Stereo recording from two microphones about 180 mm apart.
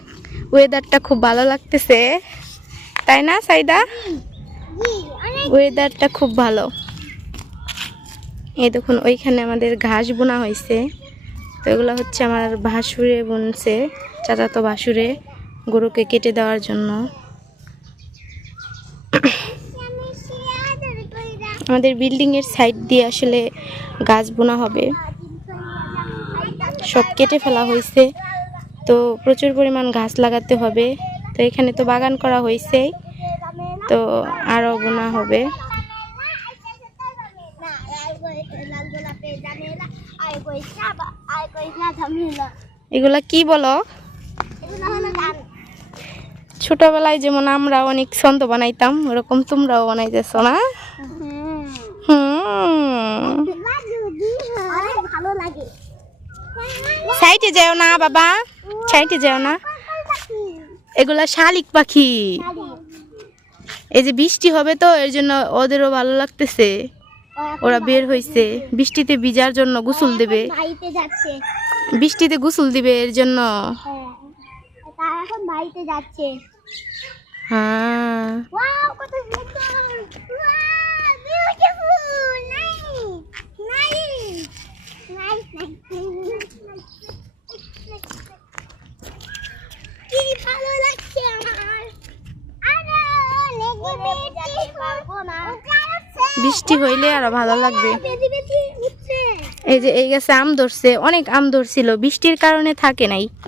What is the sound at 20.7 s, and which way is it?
Child singing, 50° right (ahead or behind).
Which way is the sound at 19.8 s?
40° right (ahead or behind).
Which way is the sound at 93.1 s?
30° left (ahead or behind).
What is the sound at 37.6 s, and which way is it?
Children playing, 50° left (ahead or behind).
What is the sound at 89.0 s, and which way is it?
Neigh, 35° left (ahead or behind).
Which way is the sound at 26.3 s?
45° right (ahead or behind).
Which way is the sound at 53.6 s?
35° left (ahead or behind).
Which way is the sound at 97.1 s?
10° left (ahead or behind).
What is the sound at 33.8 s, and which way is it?
A woman's voice, 5° left (ahead or behind).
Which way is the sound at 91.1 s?
60° left (ahead or behind).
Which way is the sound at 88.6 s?
15° left (ahead or behind).